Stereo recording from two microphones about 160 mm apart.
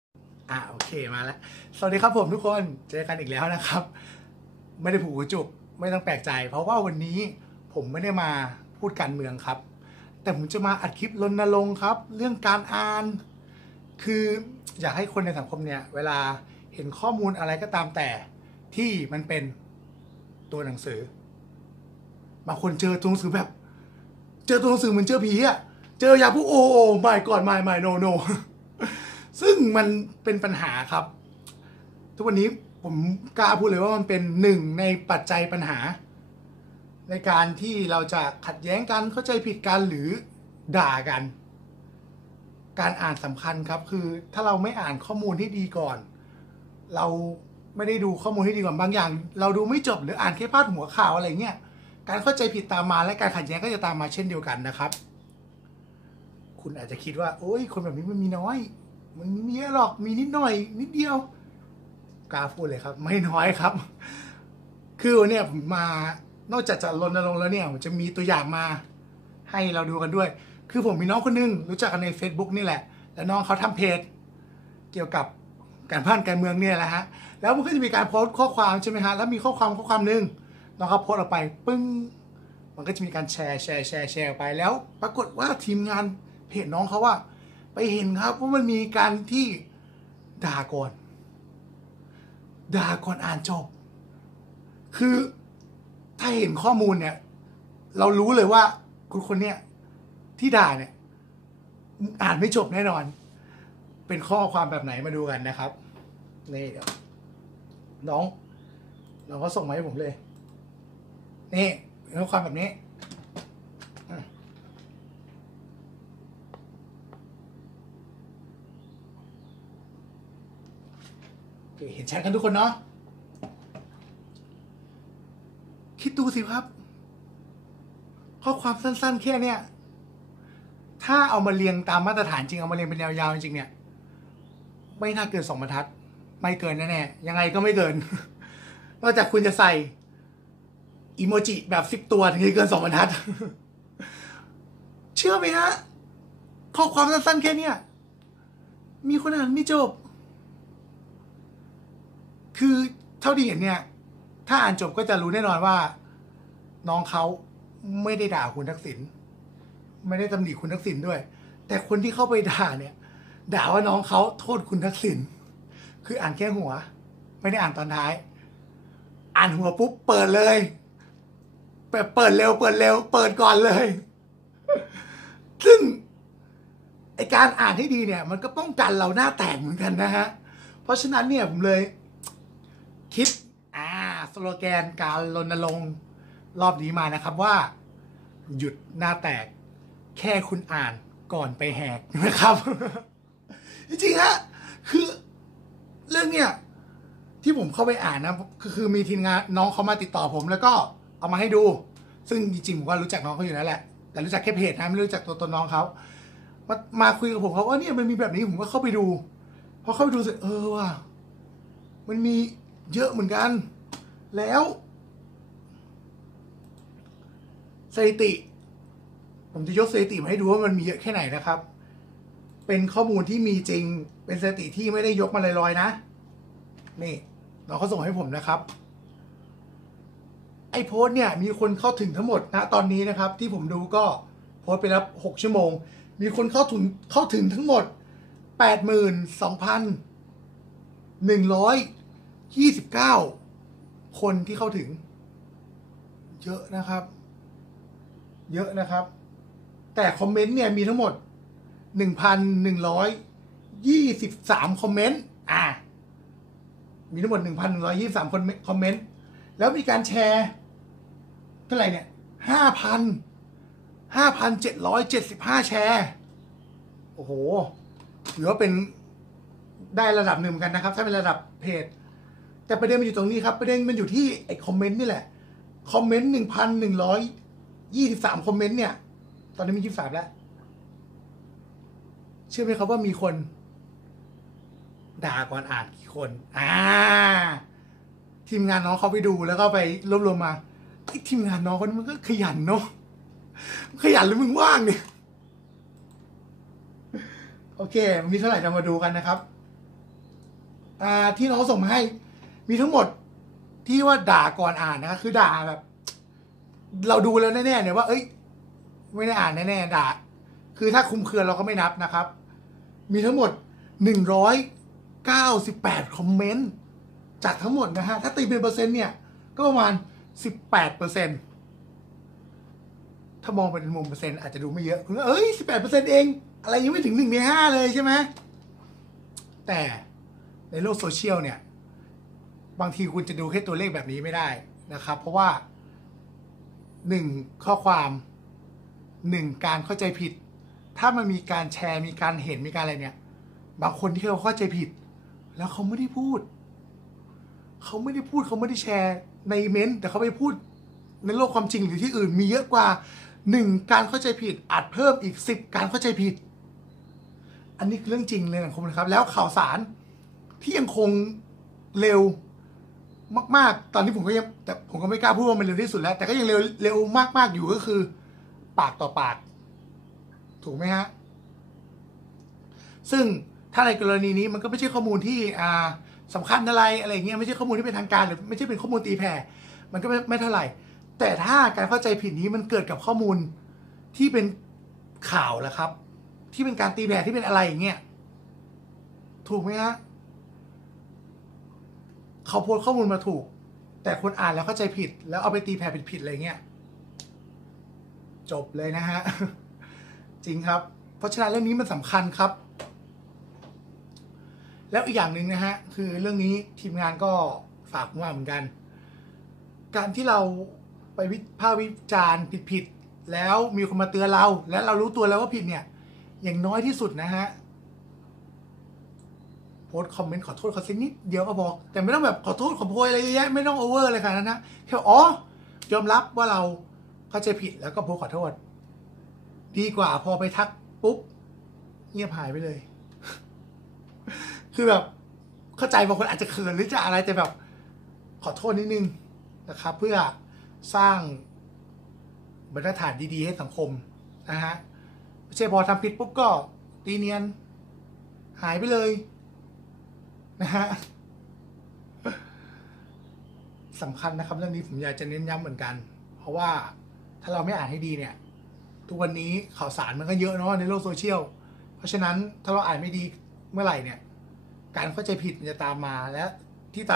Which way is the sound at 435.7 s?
15° right (ahead or behind).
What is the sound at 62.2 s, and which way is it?
Speech, 20° right (ahead or behind).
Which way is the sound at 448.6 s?
20° right (ahead or behind).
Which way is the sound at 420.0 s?
15° right (ahead or behind).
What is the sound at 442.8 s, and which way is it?
Speech, 20° right (ahead or behind).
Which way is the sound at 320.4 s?
10° right (ahead or behind).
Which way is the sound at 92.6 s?
20° right (ahead or behind).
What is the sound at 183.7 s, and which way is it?
A woman's voice, 10° right (ahead or behind).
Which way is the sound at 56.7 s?
15° right (ahead or behind).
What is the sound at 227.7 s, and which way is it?
Speech, 20° right (ahead or behind).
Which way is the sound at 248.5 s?
25° right (ahead or behind).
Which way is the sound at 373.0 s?
15° right (ahead or behind).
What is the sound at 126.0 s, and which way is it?
A woman's voice, 20° right (ahead or behind).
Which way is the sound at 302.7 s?
15° right (ahead or behind).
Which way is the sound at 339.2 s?
10° right (ahead or behind).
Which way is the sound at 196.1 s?
15° right (ahead or behind).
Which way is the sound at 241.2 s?
25° right (ahead or behind).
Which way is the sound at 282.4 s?
20° right (ahead or behind).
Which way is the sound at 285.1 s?
15° right (ahead or behind).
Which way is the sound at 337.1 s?
15° right (ahead or behind).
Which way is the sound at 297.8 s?
30° right (ahead or behind).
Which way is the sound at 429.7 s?
20° right (ahead or behind).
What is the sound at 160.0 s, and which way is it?
Speech, 20° right (ahead or behind).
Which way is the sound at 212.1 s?
20° right (ahead or behind).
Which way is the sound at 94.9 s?
20° right (ahead or behind).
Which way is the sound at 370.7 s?
15° right (ahead or behind).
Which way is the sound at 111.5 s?
25° right (ahead or behind).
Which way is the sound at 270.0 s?
20° right (ahead or behind).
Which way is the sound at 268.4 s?
15° right (ahead or behind).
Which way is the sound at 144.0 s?
15° right (ahead or behind).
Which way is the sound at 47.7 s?
20° right (ahead or behind).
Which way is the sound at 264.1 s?
15° right (ahead or behind).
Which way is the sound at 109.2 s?
30° right (ahead or behind).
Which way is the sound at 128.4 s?
20° right (ahead or behind).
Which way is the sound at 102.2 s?
15° right (ahead or behind).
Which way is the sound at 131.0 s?
15° right (ahead or behind).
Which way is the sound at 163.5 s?
20° right (ahead or behind).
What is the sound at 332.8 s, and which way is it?
Speech, 15° right (ahead or behind).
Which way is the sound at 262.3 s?
40° right (ahead or behind).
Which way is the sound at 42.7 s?
20° right (ahead or behind).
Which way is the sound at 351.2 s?
5° right (ahead or behind).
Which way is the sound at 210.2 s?
20° right (ahead or behind).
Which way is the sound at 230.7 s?
20° right (ahead or behind).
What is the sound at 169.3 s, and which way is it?
A woman's voice, 20° right (ahead or behind).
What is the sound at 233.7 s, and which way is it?
Speech, 25° right (ahead or behind).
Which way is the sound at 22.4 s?
15° right (ahead or behind).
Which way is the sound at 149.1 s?
15° right (ahead or behind).